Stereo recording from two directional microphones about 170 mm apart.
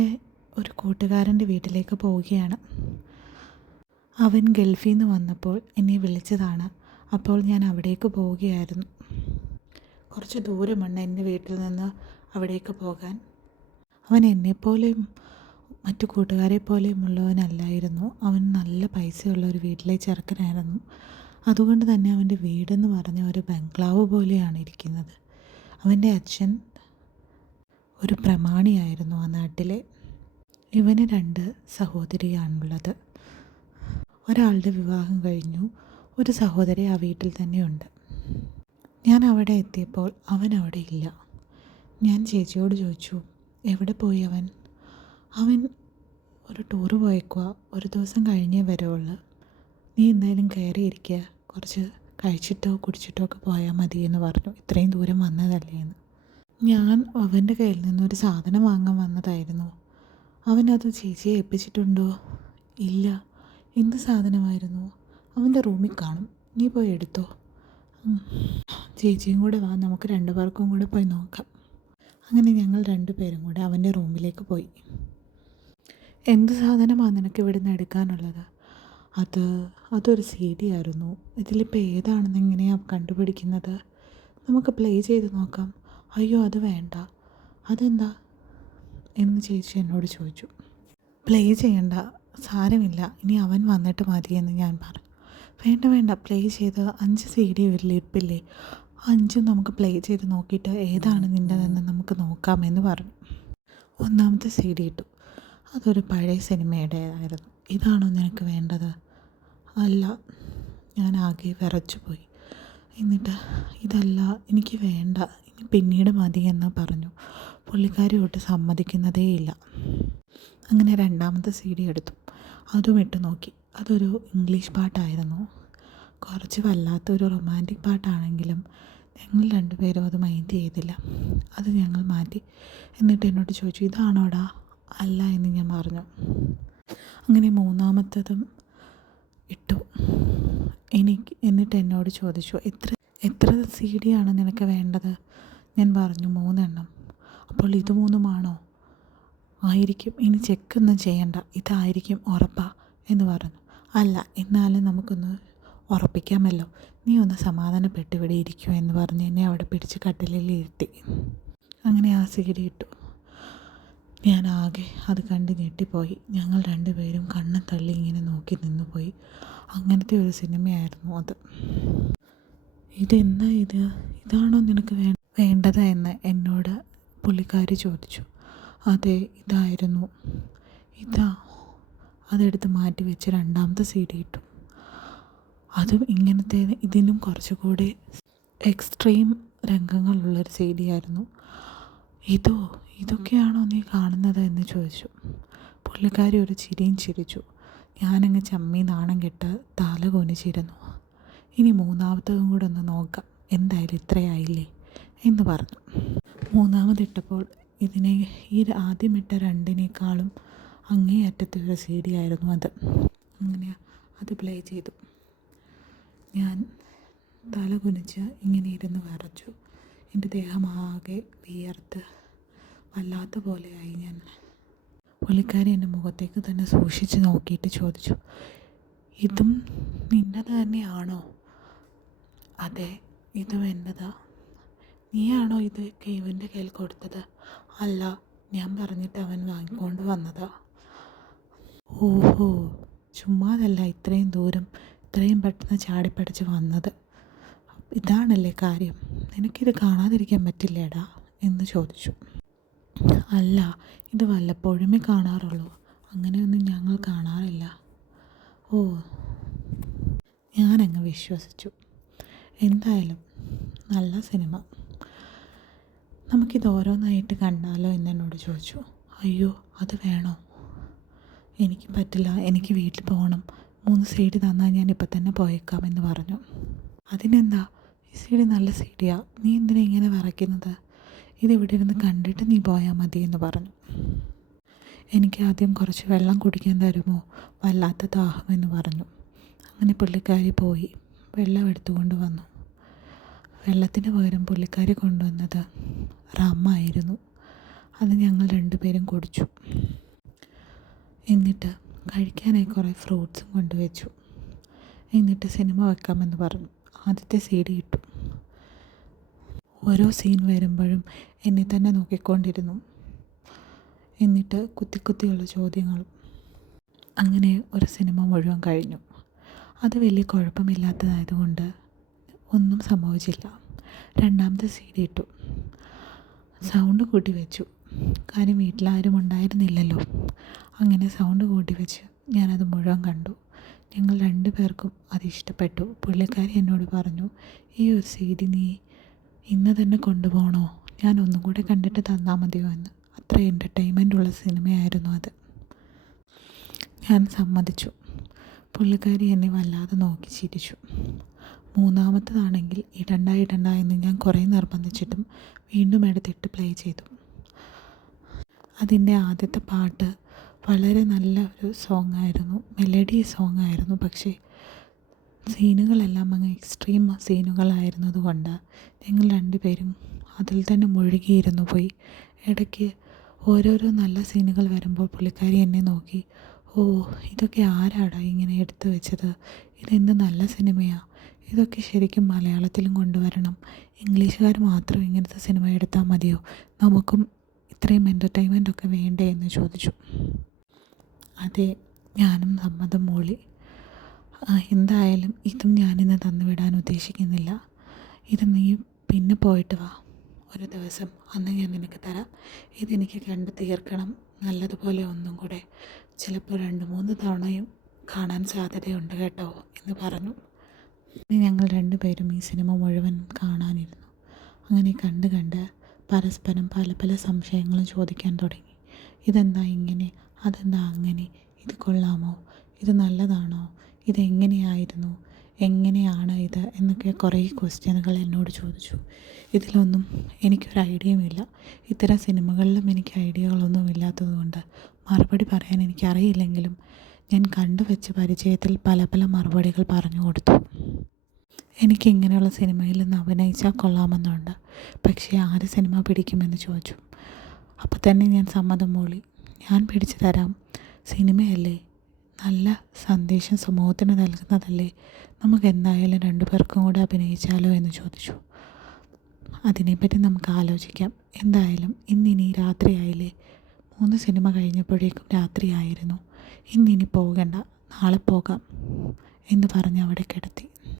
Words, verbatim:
ഒരു കൂട്ടുകാരൻ്റെ വീട്ടിലേക്ക് പോവുകയാണ്. അവൻ ഗൾഫിൽ നിന്ന് വന്നപ്പോൾ എന്നെ വിളിച്ചതാണ്. അപ്പോൾ ഞാൻ അവിടേക്ക് പോവുകയായിരുന്നു. കുറച്ച് ദൂരമുണ്ട് എൻ്റെ വീട്ടിൽ നിന്ന് അവിടേക്ക് പോകാൻ. അവൻ എന്നെപ്പോലെയും മറ്റു കൂട്ടുകാരെ പോലെയും ഉള്ളവനല്ലായിരുന്നു. അവൻ നല്ല പൈസയുള്ള ഒരു വീട്ടിലെ ചെറുക്കനായിരുന്നു. അതുകൊണ്ട് തന്നെ അവൻ്റെ വീടെന്ന് പറഞ്ഞ ഒരു ബംഗ്ലാവ് പോലെയാണ് ഇരിക്കുന്നത്. അവൻ്റെ അച്ഛൻ ഒരു പ്രമാണിയായിരുന്നു ആ നാട്ടിലെ. ഇവന് രണ്ട് സഹോദരിയാണുള്ളത്. ഒരാളുടെ വിവാഹം കഴിഞ്ഞു, ഒരു സഹോദരി ആ വീട്ടിൽ തന്നെയുണ്ട്. ഞാൻ അവിടെ എത്തിയപ്പോൾ അവൻ അവിടെ ഇല്ല. ഞാൻ ചേച്ചിയോട് ചോദിച്ചു, എവിടെ പോയി അവൻ? അവൻ ഒരു ടൂറ് പോയേക്കുക, ഒരു ദിവസം കഴിഞ്ഞേ വരുള്ളൂ. നീ എന്തായാലും കയറിയിരിക്കുക, കുറച്ച് കഴിച്ചിട്ടോ കുടിച്ചിട്ടോ ഒക്കെ പോയാൽ മതി എന്ന് പറഞ്ഞു. ഇത്രയും ദൂരം വന്നതല്ലേ എന്ന്. ഞാൻ അവൻ്റെ കയ്യിൽ നിന്നൊരു സാധനം വാങ്ങാൻ വന്നതായിരുന്നു. അവനത് ചേച്ചിയെ ഏൽപ്പിച്ചിട്ടുണ്ടോ? ഇല്ല. എന്ത് സാധനമായിരുന്നു? അവൻ്റെ റൂമിൽ കാണും, നീ പോയി എടുത്തോ. ചേച്ചിയും കൂടെ വാ, നമുക്ക് രണ്ടു പേർക്കും കൂടെ പോയി നോക്കാം. അങ്ങനെ ഞങ്ങൾ രണ്ടുപേരും കൂടെ അവൻ്റെ റൂമിലേക്ക് പോയി. എന്ത് സാധനമാണ് നിനക്ക് ഇവിടെ നിന്ന് എടുക്കാനുള്ളത്? അത് അതൊരു സി ഡി ആയിരുന്നു. ഇതിലിപ്പോൾ ഏതാണെന്ന് എങ്ങനെയാണ് കണ്ടുപിടിക്കുന്നത്? നമുക്ക് പ്ലേ ചെയ്ത് നോക്കാം. അയ്യോ അത് വേണ്ട. അതെന്താ എന്ന് ചേച്ചി എന്നോട് ചോദിച്ചു. പ്ലേ ചെയ്യണ്ട, സാരമില്ല, ഇനി അവൻ വന്നിട്ട് മതിയെന്ന് ഞാൻ പറഞ്ഞു. വേണ്ട വേണ്ട, പ്ലേ ചെയ്ത് അഞ്ച് സി ഡി ഇരിപ്പില്ലേ, അഞ്ചും നമുക്ക് പ്ലേ ചെയ്ത് നോക്കിയിട്ട് ഏതാണ് നിൻ്റെതെന്ന് നമുക്ക് നോക്കാമെന്ന് പറഞ്ഞു. ഒന്നാമത്തെ സി ഡി ഇട്ടു. അതൊരു പഴയ സിനിമയുടേതായിരുന്നു. ഇതാണോ നിനക്ക് വേണ്ടത്? അല്ല. ഞാൻ ആകെ വിറച്ചു പോയി. എന്നിട്ട് ഇതല്ല, എനിക്ക് വേണ്ട, ഇനി പിന്നീട് മതി എന്ന് പറഞ്ഞു. പുള്ളിക്കാരി ഒട്ട് സമ്മതിക്കുന്നതേയില്ല. അങ്ങനെ രണ്ടാമത്തെ സി ഡി എടുത്തു. അതും ഇട്ട് നോക്കി. അതൊരു ഇംഗ്ലീഷ് പാട്ടായിരുന്നു. കുറച്ച് വല്ലാത്തൊരു റൊമാൻറ്റിക് പാട്ടാണെങ്കിലും ഞങ്ങൾ രണ്ടുപേരും അത് മൈൻഡ് ചെയ്തില്ല. അത് ഞങ്ങൾ മാറ്റി. എന്നിട്ട് എന്നോട് ചോദിച്ചു, ഇതാണോടാ? അല്ല എന്ന് ഞാൻ പറഞ്ഞു. അങ്ങനെ മൂന്നാമത്തതും ഇട്ടു. എനിക്ക് എന്നിട്ട് എന്നോട് ചോദിച്ചു, എത്ര എത്ര സി ഡി ആണ് നിനക്ക് വേണ്ടത്? ഞാൻ പറഞ്ഞു, മൂന്നെണ്ണം. അപ്പോൾ ഇത് മൂന്നുമാണോ? ആയിരിക്കും, ഇനി ചെക്കൊന്നും ചെയ്യണ്ട, ഇതായിരിക്കും ഉറപ്പാ എന്ന് പറഞ്ഞു. അല്ല, എന്നാലും നമുക്കൊന്ന് ഉറപ്പിക്കാമല്ലോ, നീ ഒന്ന് സമാധാനപ്പെട്ട് ഇവിടെ ഇരിക്കുമോ എന്ന് പറഞ്ഞ് എന്നെ അവിടെ പിടിച്ച് കട്ടിലിൽ ഇരുത്തി. അങ്ങനെ ആ സി ഡി ഇട്ടു. ഞാൻ ആകെ അത് കണ്ട് ഞെട്ടിപ്പോയി. ഞങ്ങൾ രണ്ടുപേരും കണ്ണും തള്ളി ഇങ്ങനെ നോക്കി നിന്നു പോയി. അങ്ങനത്തെ ഒരു സിനിമയായിരുന്നു അത്. ഇതെന്താ ഇത്? ഇതാണോ നിനക്ക് വേ വേണ്ടത് എന്ന് എന്നോട് പുള്ളിക്കാരി ചോദിച്ചു. അതെ, ഇതായിരുന്നു. ഇതാ. അതെടുത്ത് മാറ്റി വെച്ച് രണ്ടാമത്തെ സി ഡി ഇട്ടു. അതും ഇങ്ങനത്തെ, ഇതിനും കുറച്ചുകൂടി എക്സ്ട്രീം രംഗങ്ങളുള്ളൊരു സി ഡി ആയിരുന്നു. ഇതോ ഇതൊക്കെയാണോ നീ കാണുന്നത് എന്ന് ചോദിച്ചു. പുള്ളിക്കാരി ഒരു ചിരിയും ചിരിച്ചു. ഞാനങ്ങ് ചമ്മി നാണം കെട്ട് തല കുനിച്ചിരുന്നു. ഇനി മൂന്നാമത്തതും കൂടെ ഒന്ന് നോക്കാം, എന്തായാലും ഇത്രയായില്ലേ എന്ന് പറഞ്ഞു. മൂന്നാമതിട്ടപ്പോൾ ഇതിനെ ഈ ആദ്യമിട്ട രണ്ടിനേക്കാളും അങ്ങേയറ്റത്തൊരു സി ഡി ആയിരുന്നു അത്. അങ്ങനെ അത് പ്ലേ ചെയ്തു. ഞാൻ തല കുനിച്ച് ഇങ്ങനെ ഇരുന്ന് വിറച്ചു. എൻ്റെ ദേഹമാകെ വിയർത്ത് വല്ലാത്ത പോലെയായി ഞാൻ. പുള്ളിക്കാരി എൻ്റെ മുഖത്തേക്ക് തന്നെ സൂക്ഷിച്ച് നോക്കിയിട്ട് ചോദിച്ചു, ഇതും നിൻ്റെ തന്നെയാണോ? അതെ, ഇതും എൻ്റെതാ. നീയാണോ ഇതൊക്കെ ഇവൻ്റെ കയ്യിൽ കൊടുത്തത്? അല്ല, ഞാൻ പറഞ്ഞിട്ട് അവൻ വാങ്ങിക്കൊണ്ട് വന്നതാ. ഓഹോ, ചുമ്മാതല്ല ഇത്രയും ദൂരം ഇത്രയും പെട്ടെന്ന് ചാടിപ്പടിച്ച് വന്നത്. ഇതാണല്ലേ കാര്യം, നിനക്കിത് കാണാതിരിക്കാൻ പറ്റില്ലേടാ എന്ന് ചോദിച്ചു. അല്ല, ഇത് വല്ലപ്പോഴുമേ കാണാറുള്ളൂ, അങ്ങനെയൊന്നും ഞങ്ങൾ കാണാറില്ല. ഓ, ഞാനങ്ങ് വിശ്വസിച്ചു. എന്തായാലും നല്ല സിനിമ, നമുക്കിത് ഓരോന്നായിട്ട് കണ്ടാലോ എന്നെന്നോട് ചോദിച്ചു. അയ്യോ, അത് വേണോ? എനിക്ക് പറ്റില്ല, എനിക്ക് വീട്ടിൽ പോകണം, മൂന്ന് സി ഡി തന്നാൽ ഞാൻ ഇപ്പം തന്നെ പോയേക്കാം എന്ന് പറഞ്ഞു. അതിനെന്താ, ഈ സി ഡി നല്ല സി ഡിയാ, നീ എന്തിനാ ഇങ്ങനെ വിറയ്ക്കുന്നത്? ഇതിവിടെ ഇരുന്ന് കണ്ടിട്ട് നീ പോയാൽ മതി എന്ന് പറഞ്ഞു. എനിക്ക് ആദ്യം കുറച്ച് വെള്ളം കുടിക്കാൻ തരുമോ, വല്ലാത്ത ദാഹം എന്ന് പറഞ്ഞു. അങ്ങനെ പുള്ളിക്കാരി പോയി വെള്ളം എടുത്തുകൊണ്ട് വന്നു. വെള്ളത്തിന് പകരം പുള്ളിക്കാരി കൊണ്ടുവന്നത് റമ്മായിരുന്നു. അത് ഞങ്ങൾ രണ്ടുപേരും കുടിച്ചു. എന്നിട്ട് കഴിക്കാനായി കുറേ ഫ്രൂട്ട്സും കൊണ്ടുവച്ചു. എന്നിട്ട് സിനിമ വെക്കാമെന്ന് പറഞ്ഞു. ആദ്യത്തെ സി ഡി ഇട്ടു. ഓരോ സീൻ വരുമ്പോഴും എന്നെ തന്നെ നോക്കിക്കൊണ്ടിരുന്നു. എന്നിട്ട് കുത്തി കുത്തിയുള്ള ചോദ്യങ്ങളും. അങ്ങനെ ഒരു സിനിമ മുഴുവൻ കഴിഞ്ഞു. അത് വലിയ കുഴപ്പമില്ലാത്തതായതുകൊണ്ട് ഒന്നും സംഭവിച്ചില്ല. രണ്ടാമത്തെ സി ഡി ഇട്ടു. സൗണ്ട് കൂട്ടി വെച്ചു, കാര്യം വീട്ടിലാരും ഉണ്ടായിരുന്നില്ലല്ലോ. അങ്ങനെ സൗണ്ട് കൂട്ടി വെച്ച് ഞാനത് മുഴുവൻ കണ്ടു. ഞങ്ങൾ രണ്ടു പേർക്കും അത് ഇഷ്ടപ്പെട്ടു. പുള്ളിക്കാരി എന്നോട് പറഞ്ഞു, ഈ ഒരു സി ഡി നീ ഇന്ന് തന്നെ കൊണ്ടുപോകണോ, ഞാൻ ഒന്നും കൂടെ കണ്ടിട്ട് തന്നാൽ മതിയോ എന്ന്. അത്ര എൻ്റർടൈൻമെൻറ്റുള്ള സിനിമയായിരുന്നു അത്. ഞാൻ സമ്മതിച്ചു. പുള്ളിക്കാരി എന്നെ വല്ലാതെ നോക്കി ചിരിച്ചു. മൂന്നാമത്തതാണെങ്കിൽ ഇടണ്ട ഇടണ്ട എന്ന് ഞാൻ കുറേ നിർബന്ധിച്ചിട്ടും വീണ്ടും എടുത്തിട്ട് പ്ലേ ചെയ്തു. അതിൻ്റെ ആദ്യത്തെ പാട്ട് വളരെ നല്ല ഒരു സോങ് ആയിരുന്നു, മെലഡി സോങ് ആയിരുന്നു. പക്ഷേ സീനുകളെല്ലാം അങ്ങ് എക്സ്ട്രീം സീനുകളായിരുന്നത് കൊണ്ട് ഞങ്ങൾ രണ്ടുപേരും അതിൽ തന്നെ മുഴുകിയിരുന്നു പോയി. ഇടയ്ക്ക് ഓരോരോ നല്ല സീനുകൾ വരുമ്പോൾ പുള്ളിക്കാരി എന്നെ നോക്കി, ഓ ഇതൊക്കെ ആരാടാ ഇങ്ങനെ എടുത്തു വെച്ചത്, ഇതെന്ത് നല്ല സിനിമയാണ്, ഇതൊക്കെ ശരിക്കും മലയാളത്തിലും കൊണ്ടുവരണം, ഇംഗ്ലീഷുകാർ മാത്രം ഇങ്ങനത്തെ സിനിമ എടുത്താൽ മതിയോ, നമുക്കും ഇത്രയും എൻ്റർടൈൻമെൻ്റ് ഒക്കെ വേണ്ടേ എന്ന് ചോദിച്ചു. അതെ, ഞാനും സമ്മതം മൂളി. എന്തായാലും ഇതും ഞാനിന്ന് തന്നുവിടാൻ ഉദ്ദേശിക്കുന്നില്ല, ഇത് നീ പിന്നെ പോയിട്ട് വാ ഒരു ദിവസം, അന്ന് ഞാൻ നിനക്ക് തരാം. ഇതെനിക്ക് കണ്ട് തീർക്കണം നല്ലതുപോലെ ഒന്നും കൂടെ, ചിലപ്പോൾ രണ്ട് മൂന്ന് തവണയും കാണാൻ സാധ്യതയുണ്ട് കേട്ടോ എന്ന് പറഞ്ഞു. ഞങ്ങൾ രണ്ടുപേരും ഈ സിനിമ മുഴുവൻ കാണാനിരുന്നു. അങ്ങനെ കണ്ട് കണ്ട് പരസ്പരം പല പല സംശയങ്ങളും ചോദിക്കാൻ തുടങ്ങി. ഇതെന്താ ഇങ്ങനെ, അതെന്താ അങ്ങനെ, ഇത് കൊള്ളാമോ, ഇത് നല്ലതാണോ, ഇതെങ്ങനെയായിരുന്നു, എങ്ങനെയാണ് ഇത് എന്നൊക്കെ കുറേ ക്വസ്റ്റ്യനുകൾ എന്നോട് ചോദിച്ചു. ഇതിലൊന്നും എനിക്കൊരു ഐഡിയയുമില്ല. ഇത്തരം സിനിമകളിലും എനിക്ക് ഐഡിയകളൊന്നും ഇല്ലാത്തതുകൊണ്ട് മറുപടി പറയാൻ എനിക്കറിയില്ലെങ്കിലും ഞാൻ കണ്ടുവച്ച പരിചയത്തിൽ പല പല മറുപടികൾ പറഞ്ഞു കൊടുത്തു. എനിക്കിങ്ങനെയുള്ള സിനിമയിൽ നിന്ന് അഭിനയിച്ചാൽ കൊള്ളാമെന്നുണ്ട്, പക്ഷേ ആര് സിനിമ പിടിക്കുമെന്ന് ചോദിച്ചു. അപ്പോൾ തന്നെ ഞാൻ സമ്മതം മൂളി. ഞാൻ പിടിച്ചു തരാം, സിനിമയല്ലേ, നല്ല സന്ദേശം സമൂഹത്തിന് നൽകുന്നതല്ലേ, നമുക്ക് എന്തായാലും രണ്ടു പേർക്കും കൂടെ അഭിനയിച്ചാലോ എന്ന് ചോദിച്ചു. അതിനെപ്പറ്റി നമുക്ക് ആലോചിക്കാം. എന്തായാലും ഇന്നിനി രാത്രിയായില്ലേ, മൂന്ന് സിനിമ കഴിഞ്ഞപ്പോഴേക്കും രാത്രിയായിരുന്നു. ഇന്നിനി പോകണ്ട, നാളെ പോകാം എന്ന് പറഞ്ഞ് അവിടെ കിടത്തി.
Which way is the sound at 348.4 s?
45° right (ahead or behind).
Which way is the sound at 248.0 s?
45° right (ahead or behind).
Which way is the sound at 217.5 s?
50° right (ahead or behind).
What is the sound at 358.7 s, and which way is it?
Speech, 50° right (ahead or behind).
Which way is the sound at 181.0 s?
40° right (ahead or behind).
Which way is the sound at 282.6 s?
50° right (ahead or behind).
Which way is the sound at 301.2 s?
50° right (ahead or behind).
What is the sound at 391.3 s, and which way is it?
A woman's voice, 45° right (ahead or behind).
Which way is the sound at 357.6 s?
45° right (ahead or behind).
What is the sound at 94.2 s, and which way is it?
Speech, 45° right (ahead or behind).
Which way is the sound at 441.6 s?
55° right (ahead or behind).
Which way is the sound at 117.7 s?
45° right (ahead or behind).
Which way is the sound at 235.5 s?
40° right (ahead or behind).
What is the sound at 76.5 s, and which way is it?
A woman's voice, 45° right (ahead or behind).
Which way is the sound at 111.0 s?
40° right (ahead or behind).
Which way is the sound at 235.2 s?
45° right (ahead or behind).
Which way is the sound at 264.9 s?
40° right (ahead or behind).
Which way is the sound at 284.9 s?
55° right (ahead or behind).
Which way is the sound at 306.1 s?
45° right (ahead or behind).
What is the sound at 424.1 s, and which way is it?
A woman's voice, 40° right (ahead or behind).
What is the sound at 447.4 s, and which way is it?
A woman's voice, 50° right (ahead or behind).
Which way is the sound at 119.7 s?
30° right (ahead or behind).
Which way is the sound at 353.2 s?
45° right (ahead or behind).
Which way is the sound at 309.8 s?
50° right (ahead or behind).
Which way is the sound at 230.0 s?
45° right (ahead or behind).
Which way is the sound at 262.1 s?
45° right (ahead or behind).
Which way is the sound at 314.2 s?
45° right (ahead or behind).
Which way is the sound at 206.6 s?
50° right (ahead or behind).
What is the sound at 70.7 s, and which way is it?
A woman's voice, 40° right (ahead or behind).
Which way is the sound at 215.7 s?
45° right (ahead or behind).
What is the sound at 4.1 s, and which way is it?
A woman's voice, 45° right (ahead or behind).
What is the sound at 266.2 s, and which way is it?
Speech, 40° right (ahead or behind).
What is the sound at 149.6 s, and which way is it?
A woman's voice, 45° right (ahead or behind).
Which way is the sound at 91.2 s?
50° right (ahead or behind).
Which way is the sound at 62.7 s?
40° right (ahead or behind).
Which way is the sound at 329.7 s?
50° right (ahead or behind).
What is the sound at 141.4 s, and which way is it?
A woman's voice, 45° right (ahead or behind).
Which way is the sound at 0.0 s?
40° right (ahead or behind).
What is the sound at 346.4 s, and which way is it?
Whispering, 40° right (ahead or behind).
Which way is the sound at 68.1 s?
30° right (ahead or behind).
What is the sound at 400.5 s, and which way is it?
Speech, 45° right (ahead or behind).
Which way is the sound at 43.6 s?
40° right (ahead or behind).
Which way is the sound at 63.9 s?
35° right (ahead or behind).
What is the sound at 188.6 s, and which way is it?
A woman's voice, 50° right (ahead or behind).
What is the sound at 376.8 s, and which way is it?
Speech, 45° right (ahead or behind).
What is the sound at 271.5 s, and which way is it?
Speech, 45° right (ahead or behind).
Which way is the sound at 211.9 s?
50° right (ahead or behind).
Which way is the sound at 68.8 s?
40° right (ahead or behind).